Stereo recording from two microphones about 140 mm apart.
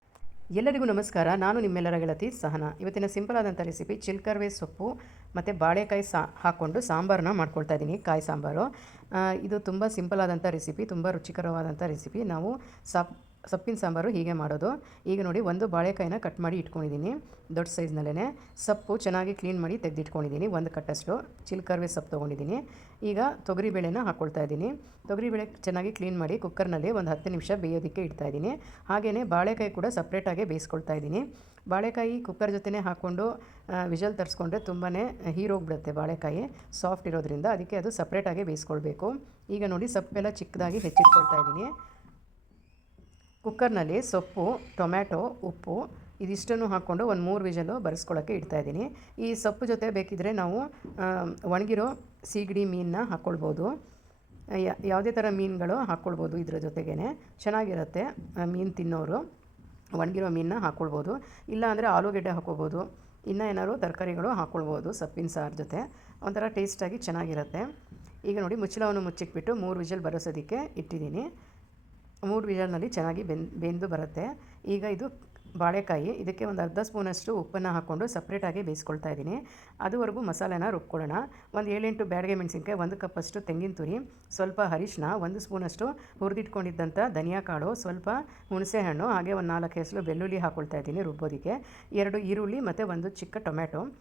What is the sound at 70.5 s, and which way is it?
A woman's voice, 5° right (ahead or behind).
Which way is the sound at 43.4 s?
Centre (ahead or behind).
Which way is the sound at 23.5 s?
5° right (ahead or behind).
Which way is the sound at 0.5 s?
5° left (ahead or behind).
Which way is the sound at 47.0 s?
5° right (ahead or behind).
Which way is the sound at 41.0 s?
90° right.